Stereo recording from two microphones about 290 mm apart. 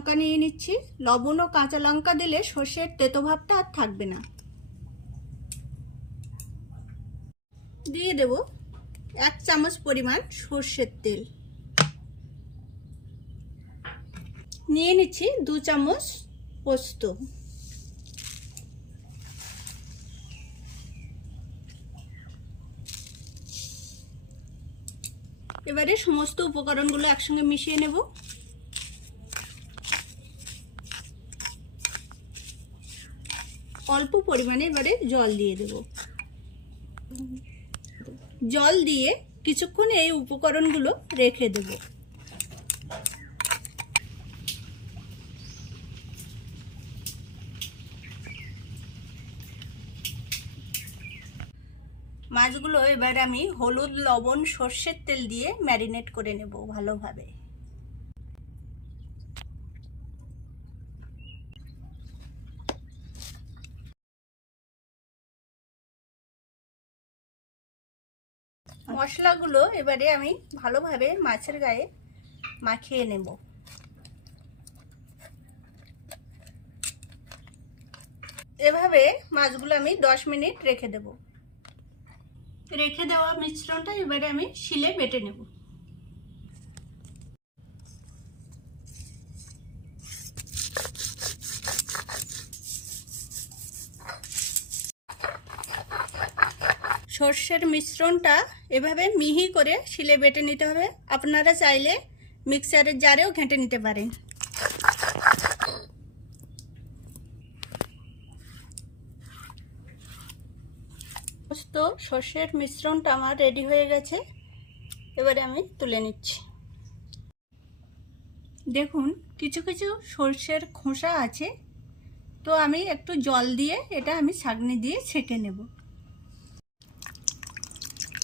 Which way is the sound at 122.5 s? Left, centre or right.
Centre.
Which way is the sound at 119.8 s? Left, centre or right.
Centre.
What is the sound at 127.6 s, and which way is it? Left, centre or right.
Drip, centre.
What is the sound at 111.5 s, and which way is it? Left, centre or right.
Speech, centre.